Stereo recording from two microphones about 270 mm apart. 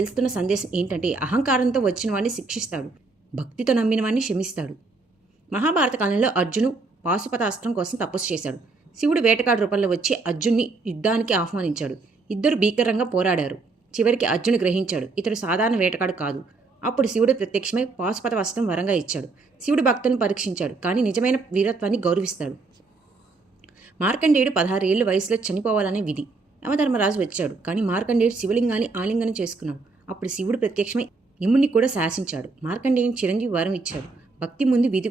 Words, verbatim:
తెలుస్తున్న సందేశం ఏంటంటే అహంకారంతో వచ్చిన వాడిని శిక్షిస్తాడు, భక్తితో నమ్మిన వాడిని క్షమిస్తాడు. మహాభారత కాలంలో అర్జును పాశుపతాస్త్రం కోసం తపస్సు చేశాడు. శివుడు వేటగాడు రూపంలో వచ్చి అర్జున్ని యుద్ధానికి ఆహ్వానించాడు. ఇద్దరు భీకరంగా పోరాడారు. చివరికి అర్జును గ్రహించాడు ఇతడు సాధారణ వేటగాడు కాదు. అప్పుడు శివుడు ప్రత్యక్షమై పాశుపత వస్త్రం వరంగా ఇచ్చాడు. శివుడు భక్తులను పరీక్షించాడు, కానీ నిజమైన వీరత్వాన్ని గౌరవిస్తాడు. మార్కండేయుడు పదహారు ఏళ్ళ వయసులో చనిపోవాలనే విధి. యమధర్మరాజు వచ్చాడు, కానీ మార్కండేయుడు శివలింగాన్ని ఆలింగనం చేసుకున్నాడు. అప్పుడు శివుడు ప్రత్యక్షమై యముని కూడా శాసించాడు. మార్కండేయుని చిరంజీవి వరం ఇచ్చాడు. భక్తి ముందు విధి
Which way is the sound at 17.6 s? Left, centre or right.
Centre.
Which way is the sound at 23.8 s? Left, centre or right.
Centre.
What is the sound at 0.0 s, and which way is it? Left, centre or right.
Speech, centre.